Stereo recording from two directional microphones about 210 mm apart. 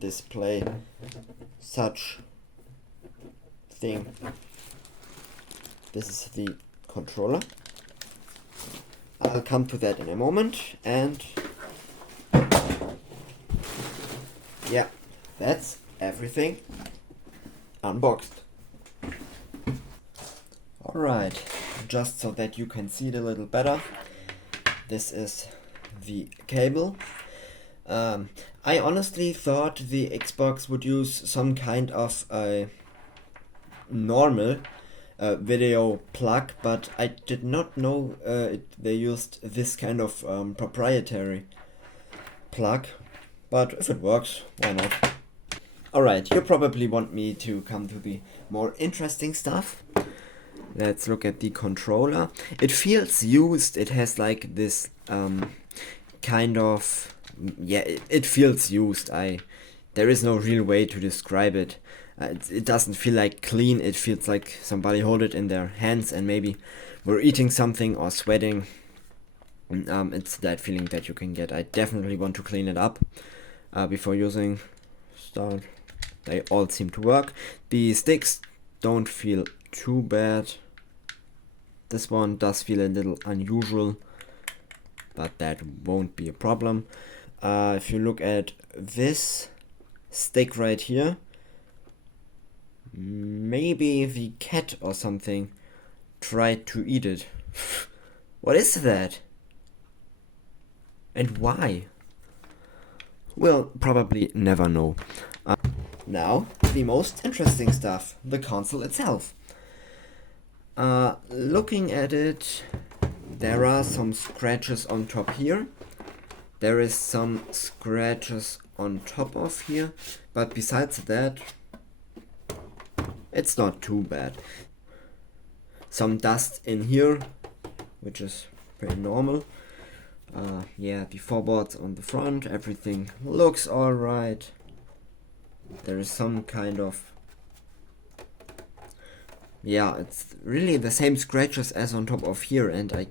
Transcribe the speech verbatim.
display such thing. This is the controller. I'll come to that in a moment. And yeah, that's everything unboxed. Alright, just so that you can see it a little better, this is the cable. Um, I honestly thought the Xbox would use some kind of a normal uh, video plug, but I did not know uh, it, they used this kind of um, proprietary plug. But if it works, why not? Alright, you probably want me to come to the more interesting stuff. Let's look at the controller. It feels used. It has like this um, kind of... Yeah, it, it feels used. I There is no real way to describe it. Uh, it. It doesn't feel like clean. It feels like somebody hold it in their hands and maybe were eating something or sweating. Um, it's that feeling that you can get. I definitely want to clean it up uh, before using stuff. They all seem to work. The sticks don't feel too bad. This one does feel a little unusual, but that won't be a problem. Uh, if you look at this stick right here, maybe the cat or something tried to eat it. What is that? And why? We'll probably never know. Uh, now, the most interesting stuff, the console itself. Uh, looking at it, there are some scratches on top here. There is some scratches on top of here, but besides that, it's not too bad. Some dust in here, which is pretty normal. Uh, yeah, the floorboards on the front, everything looks alright. There is some kind of... Yeah, it's really the same scratches as on top of here, and I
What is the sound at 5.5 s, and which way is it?
Crumpling, 30° left (ahead or behind).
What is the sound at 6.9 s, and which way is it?
Speech, 30° left (ahead or behind).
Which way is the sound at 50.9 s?
50° left (ahead or behind).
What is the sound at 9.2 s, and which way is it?
Speech, 35° left (ahead or behind).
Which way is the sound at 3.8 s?
35° left (ahead or behind).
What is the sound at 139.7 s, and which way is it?
Speech, 50° left (ahead or behind).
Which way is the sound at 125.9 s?
50° left (ahead or behind).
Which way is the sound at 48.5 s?
30° left (ahead or behind).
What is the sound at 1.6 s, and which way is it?
Speech, 40° left (ahead or behind).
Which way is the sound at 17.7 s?
30° left (ahead or behind).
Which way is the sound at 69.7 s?
55° left (ahead or behind).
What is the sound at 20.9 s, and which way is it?
Speech, 25° left (ahead or behind).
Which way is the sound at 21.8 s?
40° left (ahead or behind).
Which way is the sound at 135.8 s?
50° left (ahead or behind).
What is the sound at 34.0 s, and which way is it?
Speech, 35° left (ahead or behind).